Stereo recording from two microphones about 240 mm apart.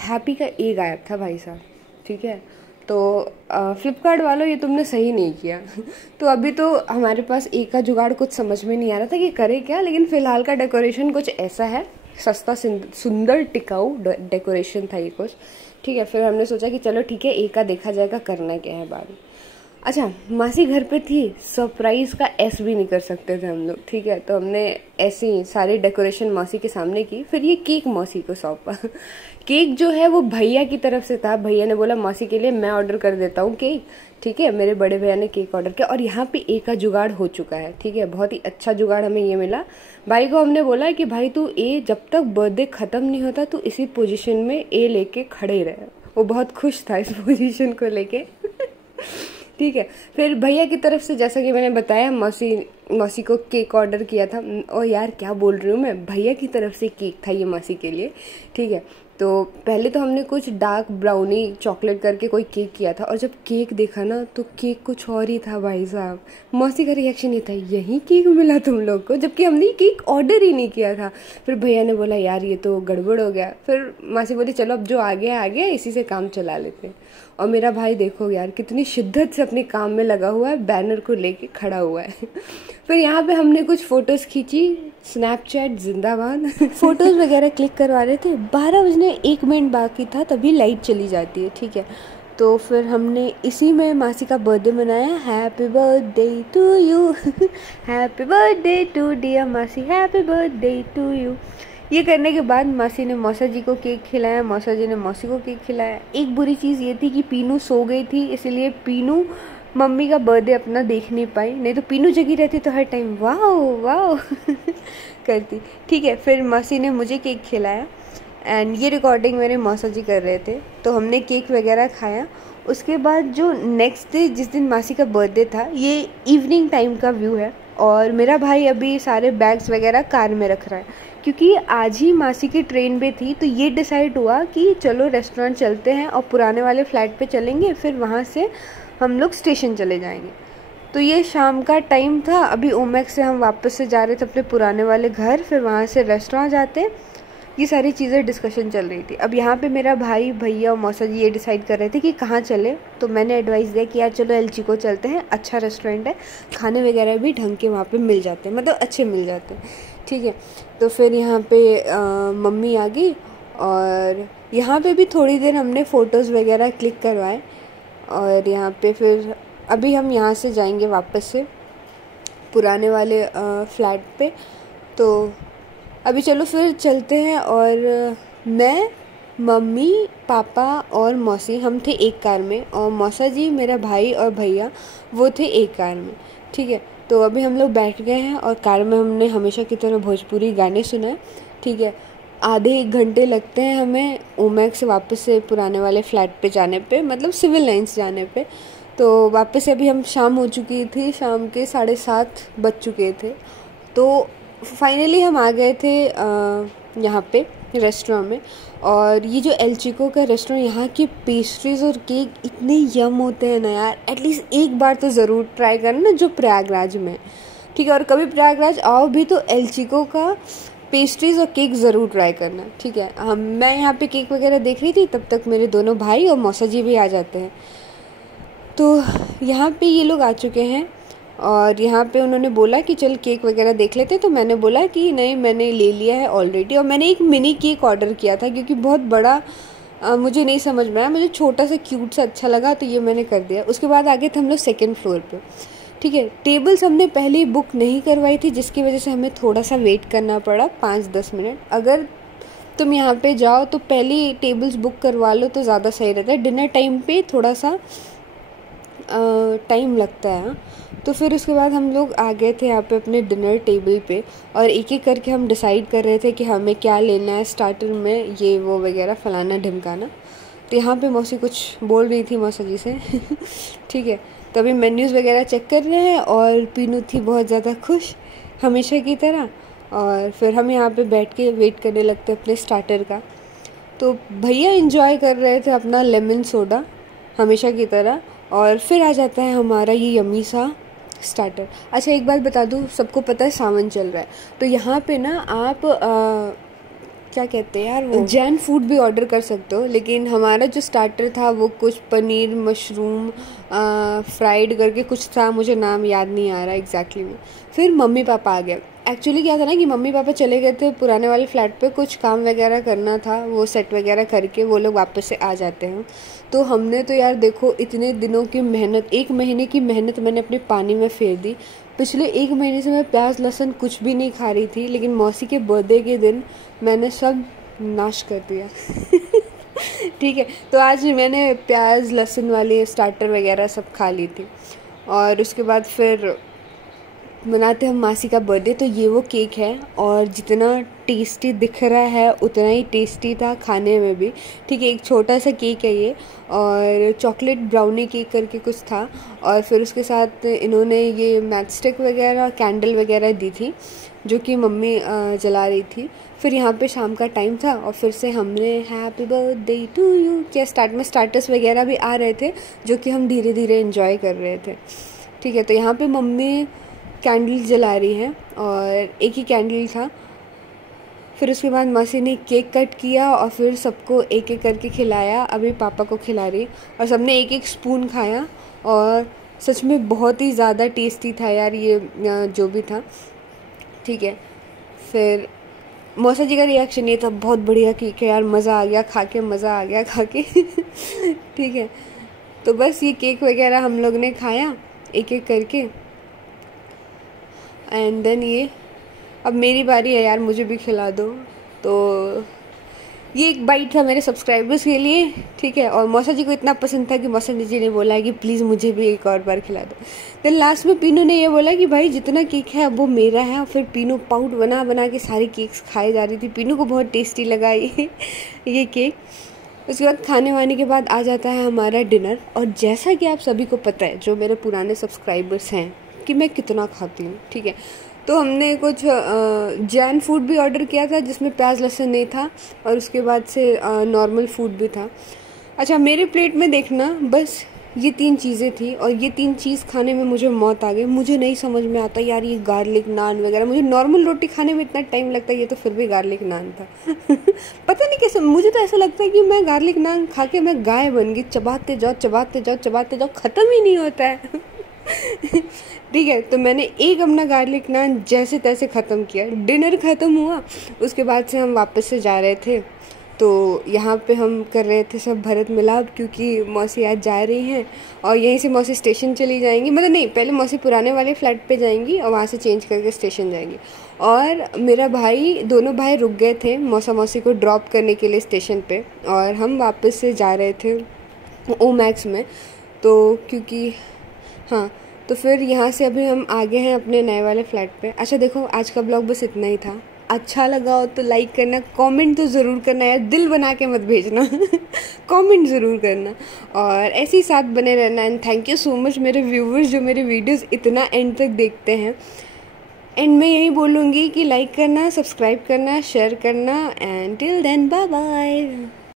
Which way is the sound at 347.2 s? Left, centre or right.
Centre.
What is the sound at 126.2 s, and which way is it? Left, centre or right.
A woman's voice, centre.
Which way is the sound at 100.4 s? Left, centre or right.
Centre.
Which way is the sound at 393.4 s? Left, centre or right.
Right.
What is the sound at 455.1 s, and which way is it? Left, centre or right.
A woman's voice, centre.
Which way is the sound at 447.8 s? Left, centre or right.
Centre.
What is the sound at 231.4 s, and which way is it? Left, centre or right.
A woman's voice, centre.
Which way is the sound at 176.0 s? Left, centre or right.
Centre.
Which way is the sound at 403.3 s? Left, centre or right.
Centre.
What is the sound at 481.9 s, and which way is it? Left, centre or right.
A woman's voice, centre.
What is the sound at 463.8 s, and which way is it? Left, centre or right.
A woman's voice, centre.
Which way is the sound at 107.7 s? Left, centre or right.
Centre.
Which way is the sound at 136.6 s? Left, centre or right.
Centre.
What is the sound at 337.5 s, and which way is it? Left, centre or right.
Speech, centre.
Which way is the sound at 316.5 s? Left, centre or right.
Centre.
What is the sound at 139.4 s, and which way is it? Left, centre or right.
Speech, centre.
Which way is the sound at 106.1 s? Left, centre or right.
Centre.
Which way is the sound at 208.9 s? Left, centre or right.
Centre.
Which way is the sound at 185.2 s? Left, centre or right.
Centre.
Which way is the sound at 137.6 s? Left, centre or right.
Centre.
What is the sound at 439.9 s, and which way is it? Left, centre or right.
Speech, centre.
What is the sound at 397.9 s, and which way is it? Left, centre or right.
A woman's voice, centre.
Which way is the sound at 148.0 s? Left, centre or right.
Centre.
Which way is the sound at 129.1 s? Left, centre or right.
Centre.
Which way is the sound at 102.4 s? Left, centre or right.
Centre.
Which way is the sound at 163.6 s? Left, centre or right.
Centre.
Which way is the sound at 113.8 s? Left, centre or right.
Centre.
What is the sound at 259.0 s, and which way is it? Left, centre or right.
A woman's voice, centre.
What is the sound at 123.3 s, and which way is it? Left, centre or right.
A woman's voice, centre.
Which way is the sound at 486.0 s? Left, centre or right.
Centre.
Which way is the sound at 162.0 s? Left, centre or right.
Centre.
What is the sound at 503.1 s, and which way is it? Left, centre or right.
A woman's voice, centre.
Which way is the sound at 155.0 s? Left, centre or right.
Centre.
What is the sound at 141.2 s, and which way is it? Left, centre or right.
A woman's voice, centre.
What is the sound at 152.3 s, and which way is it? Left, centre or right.
Speech, centre.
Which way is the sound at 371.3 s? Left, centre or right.
Right.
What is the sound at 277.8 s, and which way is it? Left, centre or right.
A woman's voice, centre.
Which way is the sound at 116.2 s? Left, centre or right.
Centre.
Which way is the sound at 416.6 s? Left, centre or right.
Centre.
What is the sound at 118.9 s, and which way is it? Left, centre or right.
A woman's voice, centre.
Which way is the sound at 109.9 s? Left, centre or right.
Centre.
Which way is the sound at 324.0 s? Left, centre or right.
Centre.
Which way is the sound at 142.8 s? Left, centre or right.
Centre.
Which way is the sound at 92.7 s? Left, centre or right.
Centre.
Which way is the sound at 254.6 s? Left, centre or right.
Centre.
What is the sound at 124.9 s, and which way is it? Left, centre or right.
A woman's voice, centre.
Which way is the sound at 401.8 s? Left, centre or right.
Centre.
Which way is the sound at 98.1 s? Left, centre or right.
Centre.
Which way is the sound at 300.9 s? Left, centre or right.
Centre.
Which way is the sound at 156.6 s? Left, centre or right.
Centre.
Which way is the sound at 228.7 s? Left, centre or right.
Centre.